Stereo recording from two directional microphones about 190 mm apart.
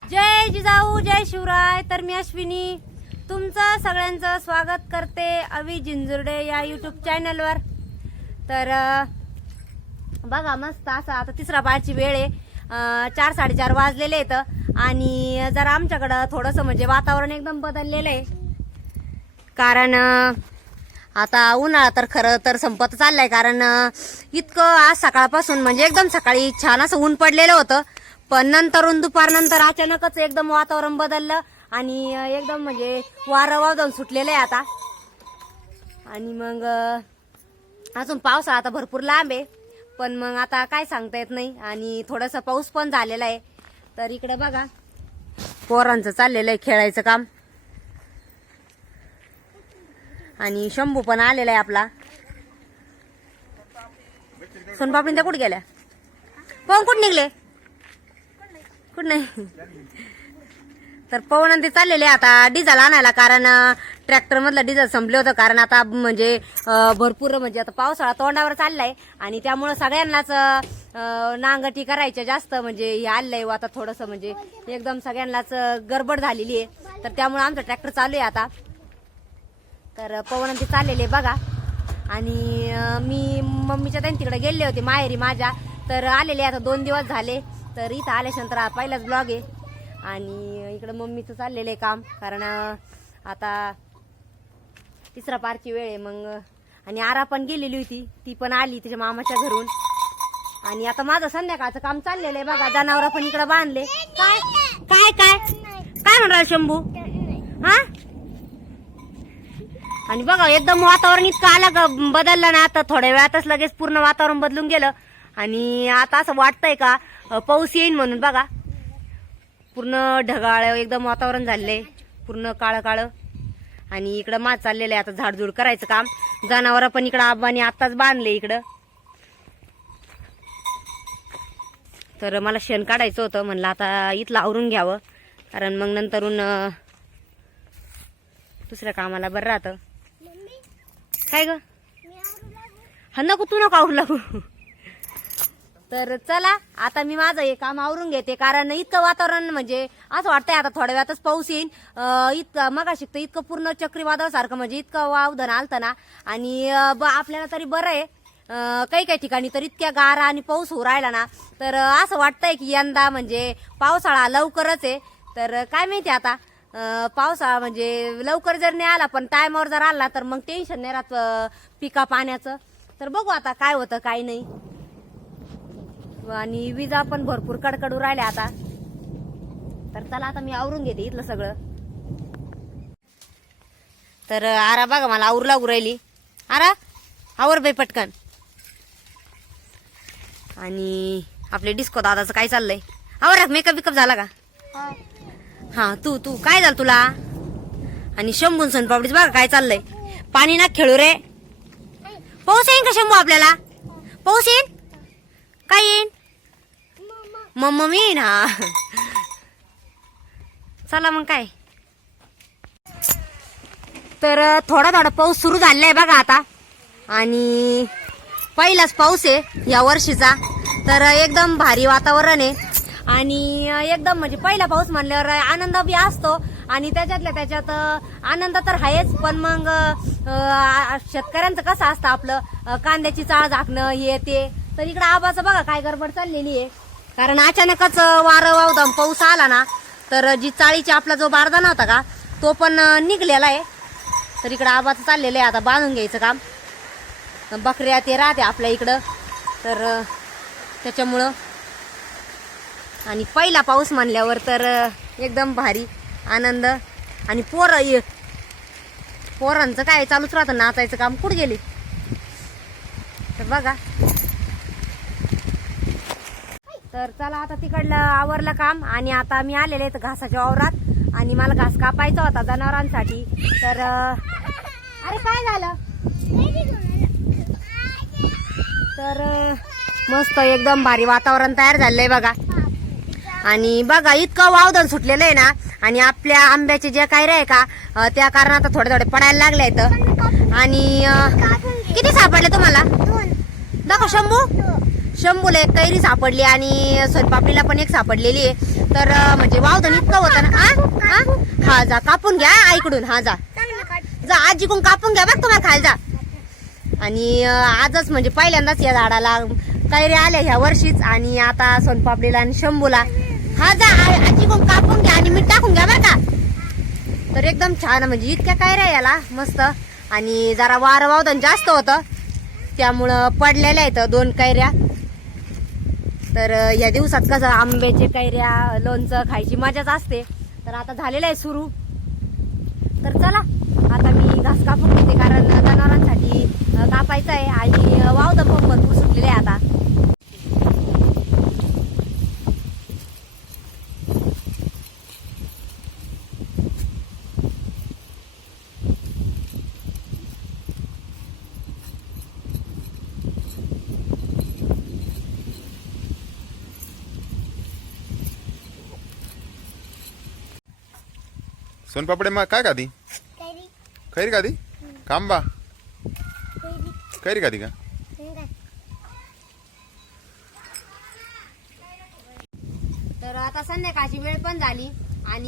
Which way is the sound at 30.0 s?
10° left (ahead or behind).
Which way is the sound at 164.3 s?
Centre (ahead or behind).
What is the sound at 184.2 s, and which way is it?
Speech, centre (ahead or behind).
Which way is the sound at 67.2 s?
40° left (ahead or behind).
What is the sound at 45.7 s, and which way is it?
A woman's voice, 10° left (ahead or behind).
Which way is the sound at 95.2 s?
Centre (ahead or behind).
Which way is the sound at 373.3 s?
20° left (ahead or behind).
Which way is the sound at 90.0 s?
5° right (ahead or behind).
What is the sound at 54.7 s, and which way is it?
A woman's voice, 10° left (ahead or behind).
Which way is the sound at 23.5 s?
5° right (ahead or behind).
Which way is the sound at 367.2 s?
5° left (ahead or behind).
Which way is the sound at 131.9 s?
15° left (ahead or behind).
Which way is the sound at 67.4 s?
15° left (ahead or behind).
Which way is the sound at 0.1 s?
Centre (ahead or behind).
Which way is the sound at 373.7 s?
15° left (ahead or behind).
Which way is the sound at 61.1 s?
10° left (ahead or behind).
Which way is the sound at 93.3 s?
5° right (ahead or behind).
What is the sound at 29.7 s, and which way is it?
Speech, 30° left (ahead or behind).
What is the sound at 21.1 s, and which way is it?
A woman's voice, 5° right (ahead or behind).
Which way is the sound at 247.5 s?
5° left (ahead or behind).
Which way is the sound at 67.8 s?
Centre (ahead or behind).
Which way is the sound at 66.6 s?
20° left (ahead or behind).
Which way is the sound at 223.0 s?
30° left (ahead or behind).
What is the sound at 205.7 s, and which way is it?
Speech, centre (ahead or behind).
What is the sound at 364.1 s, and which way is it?
Speech, 5° left (ahead or behind).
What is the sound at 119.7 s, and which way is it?
Speech, 5° left (ahead or behind).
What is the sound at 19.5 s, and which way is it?
A woman's voice, 5° left (ahead or behind).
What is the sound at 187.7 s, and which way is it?
Speech, centre (ahead or behind).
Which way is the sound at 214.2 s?
10° left (ahead or behind).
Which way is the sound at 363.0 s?
35° left (ahead or behind).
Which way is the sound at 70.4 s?
5° right (ahead or behind).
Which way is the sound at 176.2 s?
Centre (ahead or behind).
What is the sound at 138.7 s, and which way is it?
Speech, 10° left (ahead or behind).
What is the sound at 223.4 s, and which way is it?
A woman's voice, 15° left (ahead or behind).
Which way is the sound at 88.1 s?
5° right (ahead or behind).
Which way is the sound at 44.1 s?
35° left (ahead or behind).